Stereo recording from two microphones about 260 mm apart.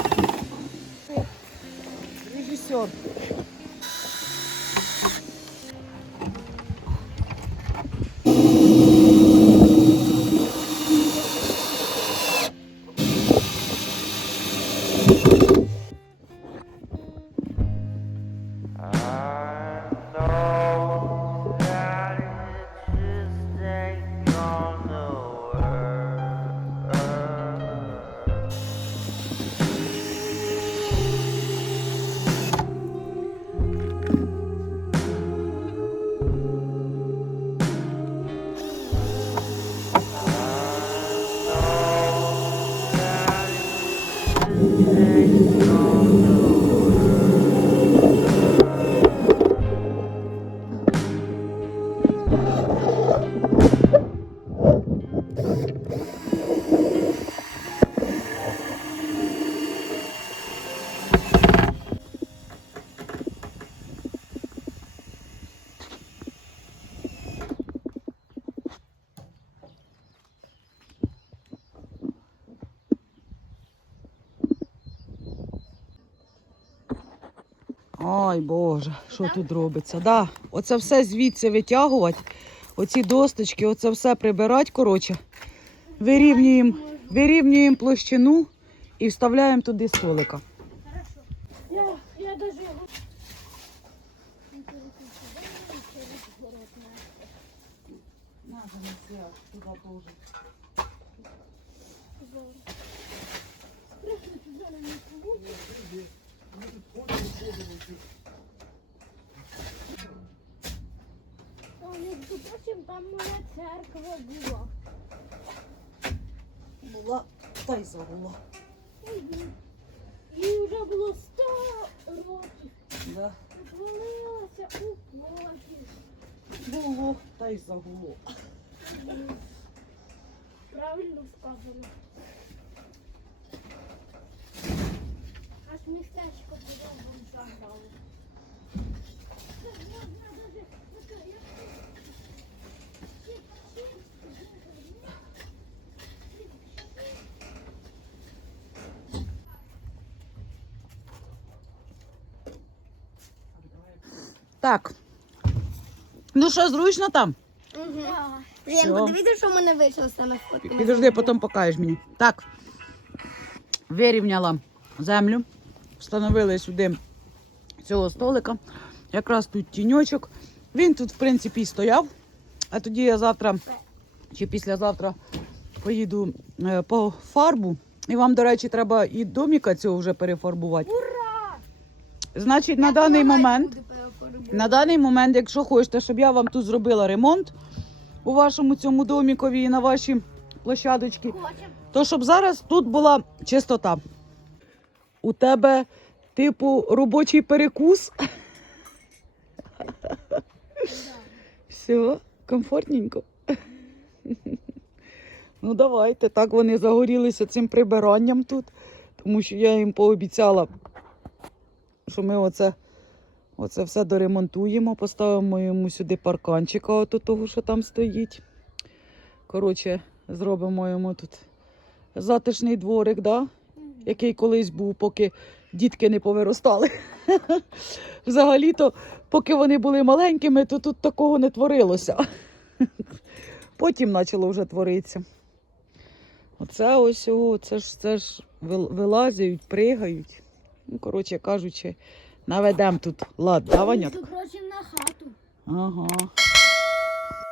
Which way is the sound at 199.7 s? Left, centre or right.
Centre.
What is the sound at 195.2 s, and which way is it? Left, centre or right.
A woman's voice, centre.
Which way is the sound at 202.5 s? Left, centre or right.
Centre.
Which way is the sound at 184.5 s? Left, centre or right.
Centre.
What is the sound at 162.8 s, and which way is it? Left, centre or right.
Music, right.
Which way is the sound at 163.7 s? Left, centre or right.
Centre.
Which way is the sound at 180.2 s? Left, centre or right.
Centre.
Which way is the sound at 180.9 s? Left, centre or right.
Centre.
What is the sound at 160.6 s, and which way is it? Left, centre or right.
Speech, centre.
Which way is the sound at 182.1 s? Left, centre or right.
Centre.